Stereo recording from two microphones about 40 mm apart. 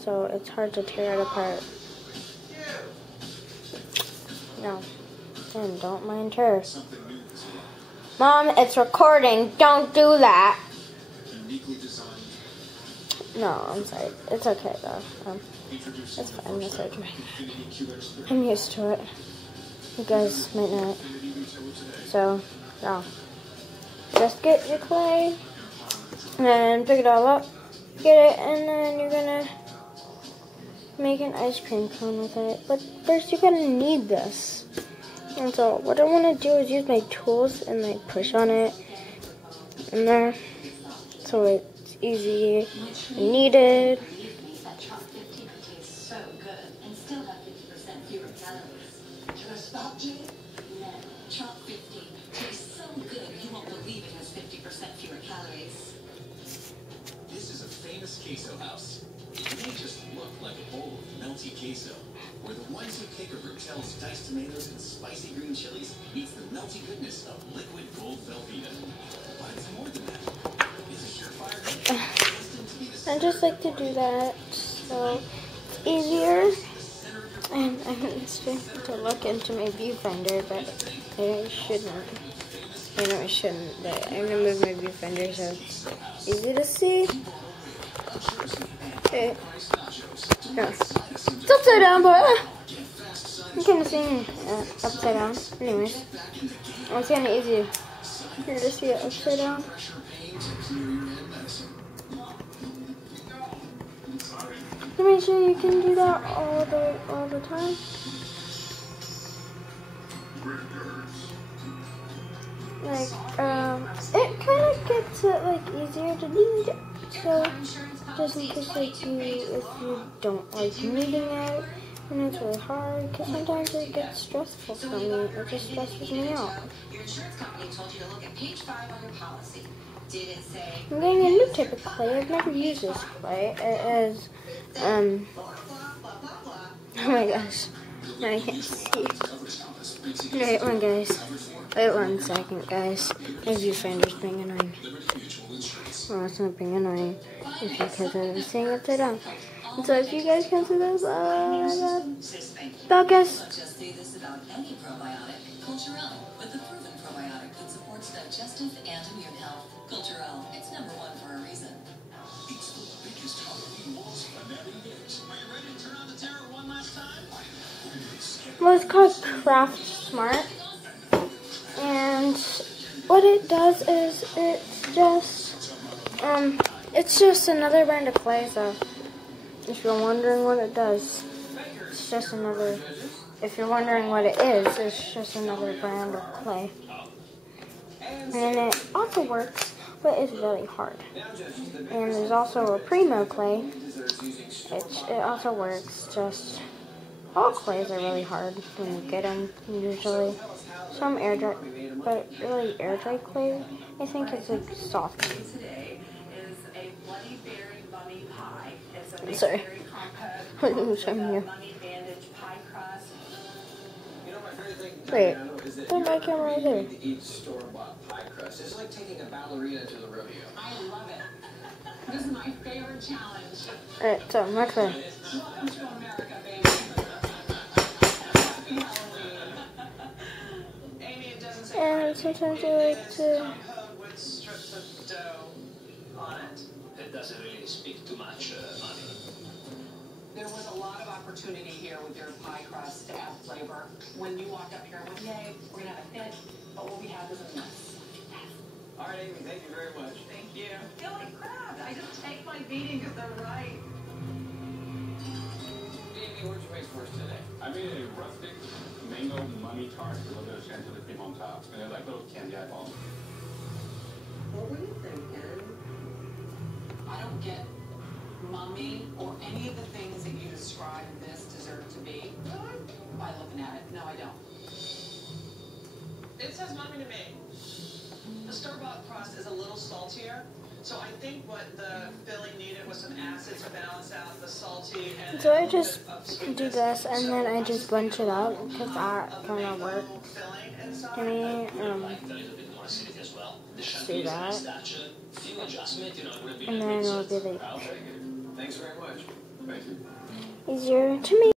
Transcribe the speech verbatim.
so it's hard to tear it apart. No, then don't mind her. Mom, it's recording. Don't do that. No, I'm sorry. It's okay though. Um, it's fine. It's okay. I'm used to it. You guys might not. So, no. Just get your clay and pick it all up. Get it, and then you're gonna make an ice cream cone with it. But first, you're gonna need this. And so, what I want to do is use my tools and like push on it in there, so it's easy and needed. Queso house. They just look like a bowl of melty queso, where the one two kicker Rutel's diced tomatoes and spicy green chilies meets the melty goodness of liquid gold Velveeta. But it's more than that. It's a surefire. I just like to do that, so it's easier. And I'm just trying to look into my viewfinder, but I shouldn't. I know I shouldn't, but I'm gonna move my viewfinder so it's easy to see. Okay. No. It's upside down, but I'm kind of seeing uh, upside down. Anyways, it's kind of easy here to see it upside down. So make sure you can do that all the all the time. Like, um, it kind of gets it like easier to do. So, just in case like you, if you don't like kneading it, and it's really hard, because sometimes it gets stressful for me. It just stresses me out. I'm getting a new type of clay. I've never used this clay. It is, um, oh my gosh, I can't see. Wait one, guys. Wait one second, guys. My viewfinder's being annoying. Well, it's not being annoying. It's because I'm saying upside down. And so if you guys can see this, uh, focus. It's the biggest Halloween Walls fanatic hit. Are you ready to turn on the terror one last time? Well, it's called Craft Smart. And what it does is it's just, um, it's just another brand of clay, so if you're wondering what it does, it's just another, if you're wondering what it is, it's just another brand of clay. And it also works, but it's really hard. And there's also a Primo clay, which it also works, just all clays are really hard when you get them, usually. Some air dry, but really air dry clay, I think it's like soft. I'm sorry. What are you showing here? Wait, there's my camera right there. It's like taking a ballerina to the rodeo. I love it. This is my favorite challenge. Alright, so next one. Welcome to America, baby. And sometimes I like to. It doesn't really speak too much uh, money. There was a lot of opportunity here with your pie crust to add flavor. When you walked up here, I went, yay, we're going to have a hit, but what we have is a mess. All right, Amy, thank you very much. Thank you. I feel like crap. I just take my beating if they're right. Amy, what'd you make for us today? I made a rustic mango mummy tart with a little bit of chantilly cream on top. And they're like little candy eyeballs. What were you thinking? I don't get mummy or any of the things that you describe this dessert to be by looking at it. No, I don't. It says mummy to me. The store-bought crust is a little saltier, so I think what the filling needed was some acid to balance out the salty and so I just do this and so then I just bunch it up because that kind of works to me. Um, see that. And then it'll be like Thanks very much. Thank you. Easier to make.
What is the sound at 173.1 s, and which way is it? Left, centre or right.
Speech, centre.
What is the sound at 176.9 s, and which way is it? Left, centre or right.
Speech, centre.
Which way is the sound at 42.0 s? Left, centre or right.
Left.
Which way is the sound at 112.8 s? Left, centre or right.
Centre.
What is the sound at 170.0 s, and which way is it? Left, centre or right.
Speech, centre.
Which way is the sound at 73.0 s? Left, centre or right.
Centre.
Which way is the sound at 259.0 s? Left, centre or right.
Centre.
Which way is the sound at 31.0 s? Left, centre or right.
Centre.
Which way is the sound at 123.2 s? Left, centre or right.
Centre.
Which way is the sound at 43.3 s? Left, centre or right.
Left.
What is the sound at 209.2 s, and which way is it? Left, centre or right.
A woman's voice, centre.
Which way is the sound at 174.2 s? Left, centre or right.
Centre.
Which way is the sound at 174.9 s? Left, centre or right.
Centre.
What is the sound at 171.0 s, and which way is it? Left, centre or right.
Music, centre.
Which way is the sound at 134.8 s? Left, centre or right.
Centre.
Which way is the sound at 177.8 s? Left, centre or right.
Centre.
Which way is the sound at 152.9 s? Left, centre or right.
Centre.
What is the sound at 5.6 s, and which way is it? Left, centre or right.
A woman's voice, centre.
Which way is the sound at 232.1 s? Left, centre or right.
Centre.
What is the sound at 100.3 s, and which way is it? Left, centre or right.
Music, centre.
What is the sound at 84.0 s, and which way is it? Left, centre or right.
A woman's voice, centre.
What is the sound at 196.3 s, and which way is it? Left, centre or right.
A woman's voice, centre.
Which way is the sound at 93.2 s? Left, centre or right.
Centre.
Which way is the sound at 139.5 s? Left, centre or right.
Centre.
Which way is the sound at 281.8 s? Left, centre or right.
Centre.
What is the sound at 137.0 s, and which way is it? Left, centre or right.
A woman's voice, centre.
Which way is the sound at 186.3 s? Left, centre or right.
Centre.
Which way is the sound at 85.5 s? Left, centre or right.
Centre.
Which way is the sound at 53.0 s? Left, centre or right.
Centre.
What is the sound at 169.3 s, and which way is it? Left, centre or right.
A woman's voice, centre.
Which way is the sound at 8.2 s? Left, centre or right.
Centre.